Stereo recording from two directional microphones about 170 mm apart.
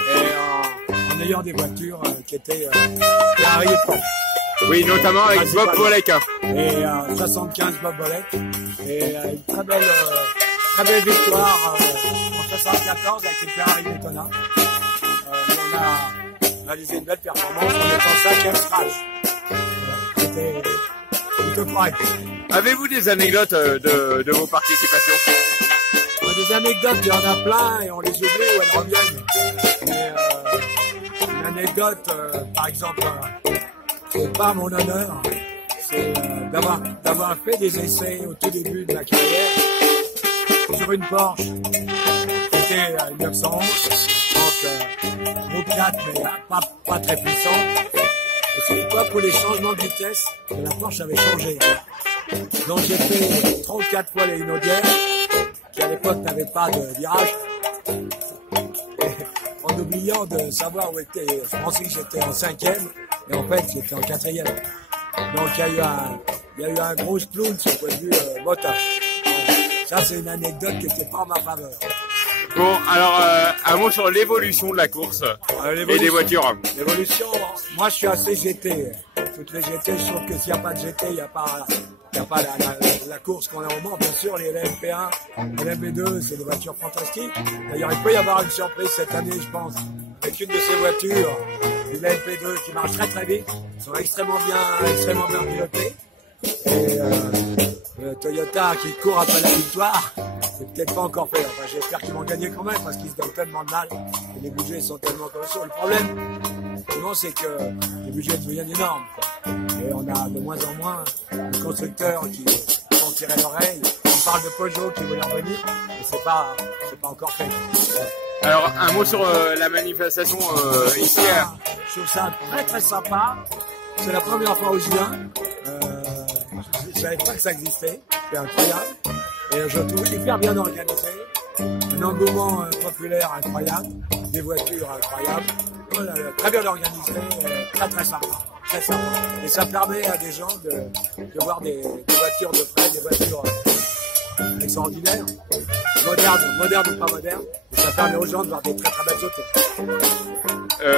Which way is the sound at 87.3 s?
45° right (ahead or behind).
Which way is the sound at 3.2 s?
30° right (ahead or behind).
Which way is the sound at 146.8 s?
25° right (ahead or behind).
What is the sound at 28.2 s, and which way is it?
Music, 40° right (ahead or behind).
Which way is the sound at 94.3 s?
45° right (ahead or behind).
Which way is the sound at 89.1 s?
40° right (ahead or behind).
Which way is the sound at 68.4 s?
35° right (ahead or behind).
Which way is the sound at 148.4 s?
25° right (ahead or behind).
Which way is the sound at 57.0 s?
35° right (ahead or behind).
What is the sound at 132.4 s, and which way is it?
Speech, 25° right (ahead or behind).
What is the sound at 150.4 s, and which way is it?
Music, 25° right (ahead or behind).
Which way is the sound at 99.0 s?
30° right (ahead or behind).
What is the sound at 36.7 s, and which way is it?
Music, 30° right (ahead or behind).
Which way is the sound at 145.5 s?
30° right (ahead or behind).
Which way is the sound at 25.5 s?
40° right (ahead or behind).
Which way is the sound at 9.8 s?
45° right (ahead or behind).